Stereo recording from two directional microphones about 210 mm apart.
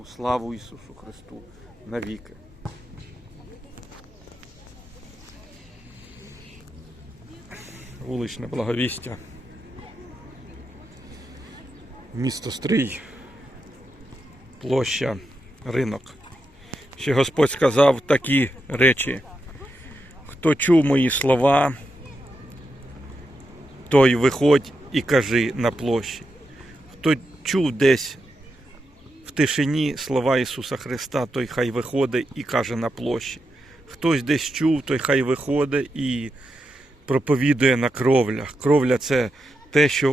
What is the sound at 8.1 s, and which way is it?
A man's voice, centre (ahead or behind).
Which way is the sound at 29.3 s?
5° right (ahead or behind).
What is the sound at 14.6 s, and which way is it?
A man's voice, centre (ahead or behind).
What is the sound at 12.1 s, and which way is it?
Speech, 15° right (ahead or behind).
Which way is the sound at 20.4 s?
10° left (ahead or behind).